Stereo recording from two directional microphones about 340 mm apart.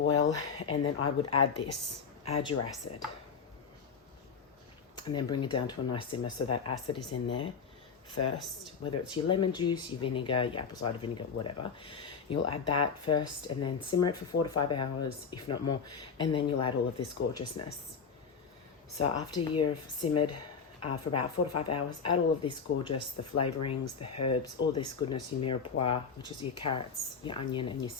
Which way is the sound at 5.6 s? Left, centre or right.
Centre.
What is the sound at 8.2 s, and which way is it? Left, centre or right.
Speech, left.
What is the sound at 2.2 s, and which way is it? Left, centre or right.
Speech, centre.